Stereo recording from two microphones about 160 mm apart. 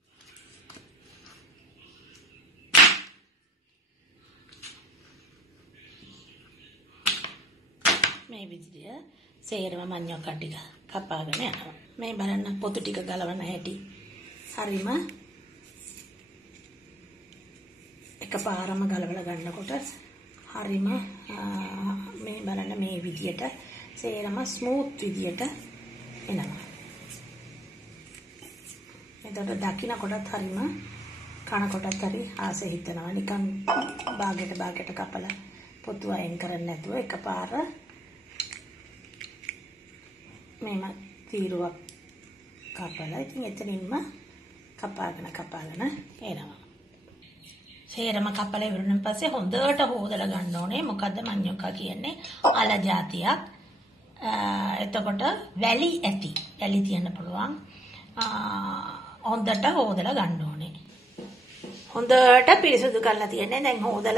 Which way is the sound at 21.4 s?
15° left (ahead or behind).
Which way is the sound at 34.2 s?
20° left (ahead or behind).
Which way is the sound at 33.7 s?
Centre (ahead or behind).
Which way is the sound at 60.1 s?
Centre (ahead or behind).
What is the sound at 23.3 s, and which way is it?
A woman's voice, 15° left (ahead or behind).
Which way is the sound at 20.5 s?
15° left (ahead or behind).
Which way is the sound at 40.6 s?
15° left (ahead or behind).